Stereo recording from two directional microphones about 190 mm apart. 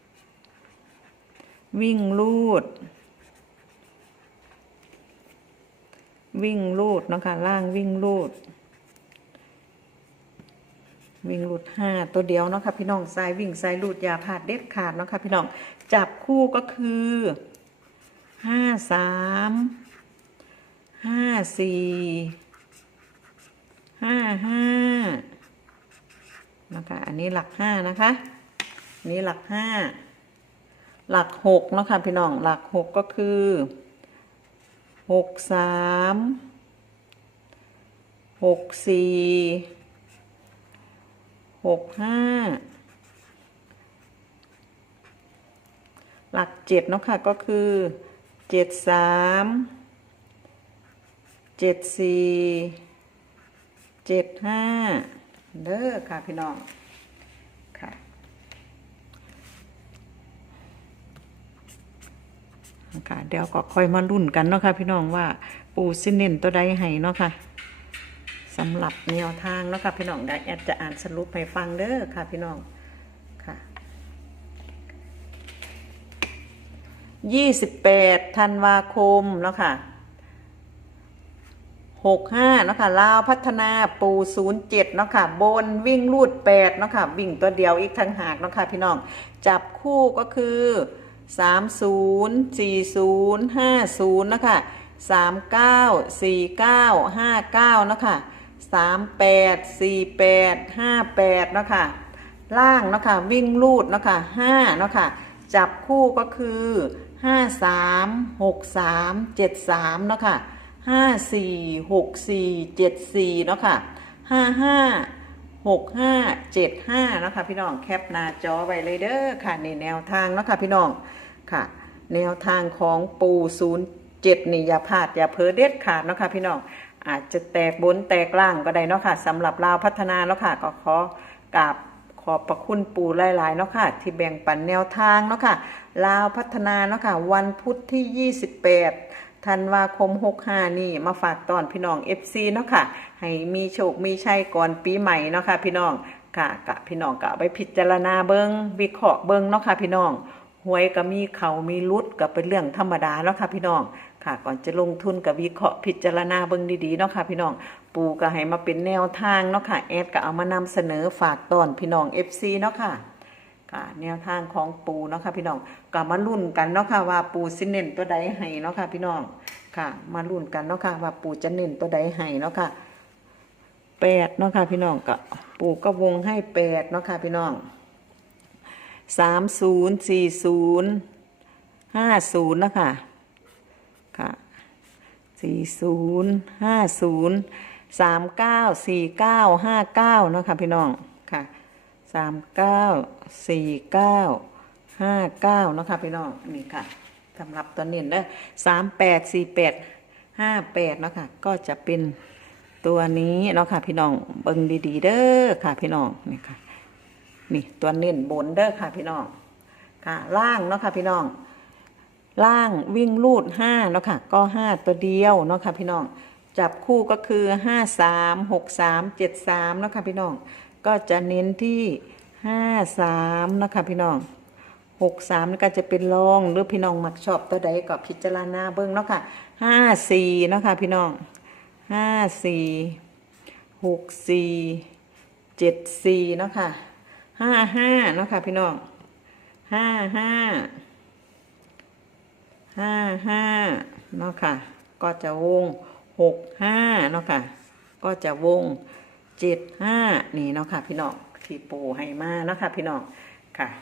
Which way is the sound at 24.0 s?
30° right (ahead or behind).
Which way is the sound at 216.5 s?
35° right (ahead or behind).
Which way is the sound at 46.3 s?
30° right (ahead or behind).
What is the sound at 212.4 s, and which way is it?
A woman's voice, 35° right (ahead or behind).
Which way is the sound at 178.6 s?
35° right (ahead or behind).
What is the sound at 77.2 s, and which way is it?
Speech, 25° right (ahead or behind).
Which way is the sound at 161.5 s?
30° right (ahead or behind).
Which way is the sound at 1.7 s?
35° right (ahead or behind).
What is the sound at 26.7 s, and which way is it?
A woman's voice, 25° right (ahead or behind).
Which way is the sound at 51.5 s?
30° right (ahead or behind).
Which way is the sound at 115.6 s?
25° right (ahead or behind).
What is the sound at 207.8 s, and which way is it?
Speech, 30° right (ahead or behind).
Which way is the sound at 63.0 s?
40° right (ahead or behind).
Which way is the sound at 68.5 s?
35° right (ahead or behind).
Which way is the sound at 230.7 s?
40° right (ahead or behind).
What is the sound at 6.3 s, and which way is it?
Speech, 40° right (ahead or behind).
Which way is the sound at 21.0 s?
30° right (ahead or behind).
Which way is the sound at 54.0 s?
30° right (ahead or behind).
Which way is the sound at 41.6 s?
30° right (ahead or behind).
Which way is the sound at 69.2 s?
10° right (ahead or behind).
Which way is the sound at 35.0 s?
30° right (ahead or behind).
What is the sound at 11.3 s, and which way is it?
Speech, 30° right (ahead or behind).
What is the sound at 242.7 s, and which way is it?
A woman's voice, 30° right (ahead or behind).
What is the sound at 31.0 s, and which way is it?
A woman's voice, 25° right (ahead or behind).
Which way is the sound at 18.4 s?
30° right (ahead or behind).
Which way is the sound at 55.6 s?
20° right (ahead or behind).